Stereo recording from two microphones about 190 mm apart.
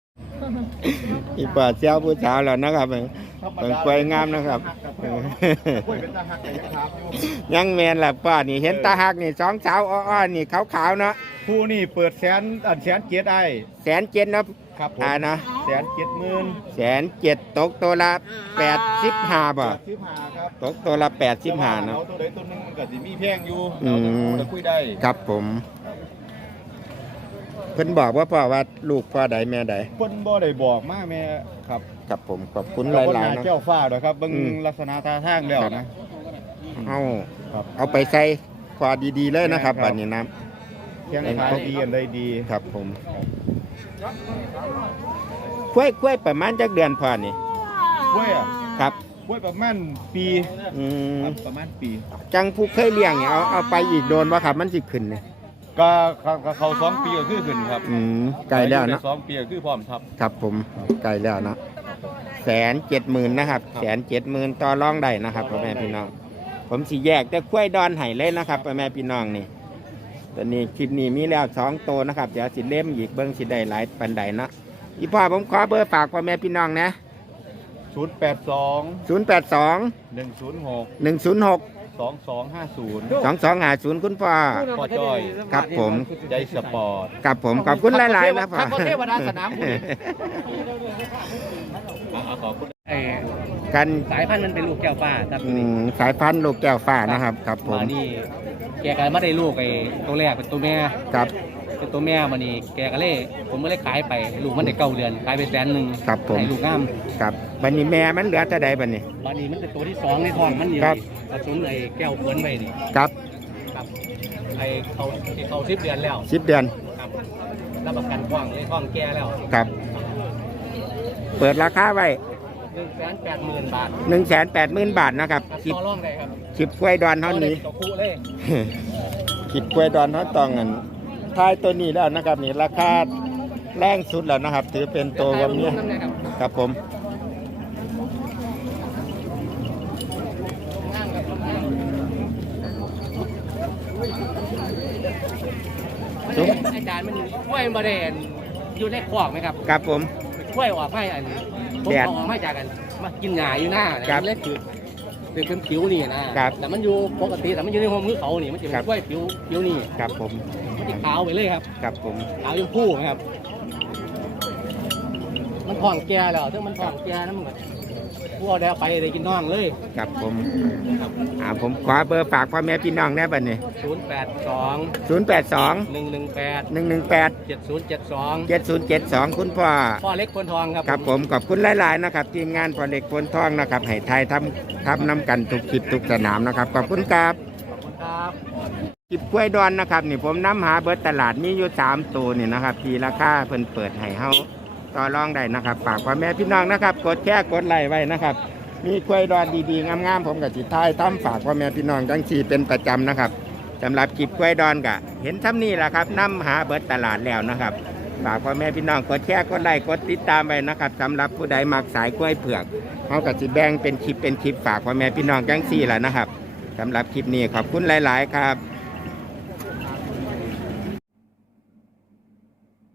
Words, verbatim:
อีปอดเจ้าผู้สาวแล้วนะครับเป็นกล้วยงามนะครับยังแมนแหละป้านี่เห็นตาหักนี่สองสาวอ้อๆนี่ขาวๆเนาะผู้นี่เปิดแสนอันแสนเจ็ดได้แสนเจ็ดนะครับอ่านะแสนเจ็ดหมื่นแสนเจ็ดตกตัวละแปดสิบห้าบ่ตกตัวละแปดสิบห้านะตัวใดตัวนึงมันก็สิมีแพงอยู่เราจะคุยได้ครับผมเพิ่นบอกว่าพ่อว่าลูกพ่อใดแม่ใดเพิ่นบ่ได้บอกมาแม่ครับครับผมขอบคุณหลายๆนะเจ้าฟ้าดอกครับเบิ่งลักษณะท่าทางแล้วนะเอาเอาไปใส่พอดีๆเลยนะครับบัดนี้นะเพียงขายดีอันใดดีครับผมกล้วยกล้วยประมาณจักเดือนพอนี่กล้วยอ่ะครับกล้วยประมาณปีอืมประมาณปีจังผู้เคยเลี้ยงเอาเอาไปอีกโดนบ่ครับมันสิขึ้นนี่ก็เขาสองปีก็คือขึ้นครับอืมไกลแล้วนะสองปีก็คือพร้อมทับครับผมไกลแล้วนะแสนเจ็ดหมื่นนะครับแสนเจ็ดหมื่นต่อรองได้นะครับพ่อแม่พี่น้องผมสิแยกแต่กล้วยดอนไห้เลยนะครับพ่อแม่พี่น้องนี่ตอนนี้คลิปนี้มีแล้วสองโตนะครับเดี๋ยวสิเล่มอีกเบิ้งสิได้หลายปันใดเนาะอีพ่อผมขอเบอร์ฝากพ่อแม่พี่น้องนะศูนย์แปดสองศูนย์แปดสองหนึ่งศูนย์หกหนึ่งศูนย์หกสองสองห้าศูนย์สองสองห้าศูนย์คุณพ่อพ่อจ้อยครับผมใจสปอร์ตครับผมขอบคุณหลายๆนะพ่อเทวดาสนามบุญขอบคุณกันสายพันธุ์มันเป็นลูกแก้วฟ้าครับสายพันธุ์ลูกแก้วฟ้านะครับครับผมนี่แกก็ไม่ได้ลูกไอ้ตัวแรกเป็นตัวแม่ครับเป็นตัวแม่มันนี่แกก็เล่ผมก็เลยขายไปลูกมันได้เก้าเดือนขายไปแสนหนึ่งครับผมลูกงามครับบันนี้แม่มันเหลือแต่ใดบันนี้บันนี้มันเป็นตัวที่สองในท้องมันอยู่ผสมไอ้แก้วเปิ้ลไปนี่ครับครับไอ้เขาเขาสิบเดือนแล้วสิบเดือนครับรับประกันกว้างในท้องแก่แล้วครับเปิดราคาไว้หนึ่งแสนแปดหมื่นบาทหนึ่งแสนแปดหมื่นบาทนะครับคิดคิดกล้วยดอนเท่านี้คิดกล้วยดอนเท่าตองเงินท้ายตัวนี้แล้วนะครับนี่ราคาแรงสุดแล้วนะครับถือเป็นตัววันนี้ครับผมอาจารย์มันกล้วยมาเด่นอยู่ในขวากไหมครับครับผมกล้วยออกให้อันนี้ผมออกให้จากกันมากินหญ้าอยู่หน้าเล็กคือเป็นผิวนี่นะแต่มันอยู่ปกติแต่มันอยู่ในห้องมือเขานี่มันจะเป็นกล้วยผิวผิวนี่ครับผมมันจะขาวไปเลยครับครับผมขาวยังพู่นะครับมันท้องแก่แล้วถ้ามันท้องแก่นั่นมันก็พวกเดี๋ยวไปได้กินน้องเลยครับผมอ่าผมขอเบอร์ฝากพ่อแม่พี่น้องได้ป่ะเนี่ยศูนย์แปดสองศูนย์แปดสองหนึ่งหนึ่งแปดหนึ่งหนึ่งแปดเจ็ดศูนย์เจ็ดสองเจ็ดศูนย์เจ็ดสองคุณพ่อพ่อเล็กพลทองครับครับผมขอบคุณหลายๆนะครับทีมงานพ่อเล็กพลทองนะครับให้ไทยทำทำน้ำกันทุกคลิปทุกสนามนะครับขอบคุณครับขอบคุณครับคลิปกล้วยดอนนะครับนี่ผมน้ำหาเบิร์ตลาดนี้อยู่สามตัวนี่นะครับทีราคาเพิ่นเปิดให้เฮาต่อรองได้นะครับฝากพ่อแม่พี่น้องนะครับกดแชร์กดไลค์ไว้นะครับมีกล้วยดอนดีๆงามๆผมกับจิตไทยทำฝากพ่อแม่พี่น้องทั้งสี่เป็นประจำนะครับสำหรับคลิปกล้วยดอนกะเห็นซ้ำนี่แหละครับน้ำหาเบิร์ตลาดแล้วนะครับฝากพ่อแม่พี่น้องกดแชร์กดไลค์กดติดตามไว้นะครับสำหรับผู้ใดมักสายกล้วยเผือกเขากับจิแบ่งเป็นคลิปเป็นคลิปฝากพ่อแม่พี่น้องทั้งสี่แหละนะครับสำหรับคลิปนี้ขอบคุณหลายๆครับ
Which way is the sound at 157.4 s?
10° left (ahead or behind).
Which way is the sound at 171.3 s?
5° left (ahead or behind).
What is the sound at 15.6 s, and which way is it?
Speech, 50° right (ahead or behind).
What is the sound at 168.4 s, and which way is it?
Speech, 20° right (ahead or behind).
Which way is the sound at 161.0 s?
25° right (ahead or behind).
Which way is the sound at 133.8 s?
5° left (ahead or behind).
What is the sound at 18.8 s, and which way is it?
Speech, 25° left (ahead or behind).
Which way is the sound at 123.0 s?
15° right (ahead or behind).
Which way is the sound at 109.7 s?
45° right (ahead or behind).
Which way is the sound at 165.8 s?
25° right (ahead or behind).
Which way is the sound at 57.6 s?
5° right (ahead or behind).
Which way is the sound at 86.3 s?
5° right (ahead or behind).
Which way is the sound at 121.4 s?
10° left (ahead or behind).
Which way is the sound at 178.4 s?
Centre (ahead or behind).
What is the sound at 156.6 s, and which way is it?
Speech, 25° left (ahead or behind).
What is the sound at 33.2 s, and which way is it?
A man's voice, 40° right (ahead or behind).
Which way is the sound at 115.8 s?
10° right (ahead or behind).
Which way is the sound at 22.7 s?
35° right (ahead or behind).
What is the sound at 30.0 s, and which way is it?
A man's voice, 40° right (ahead or behind).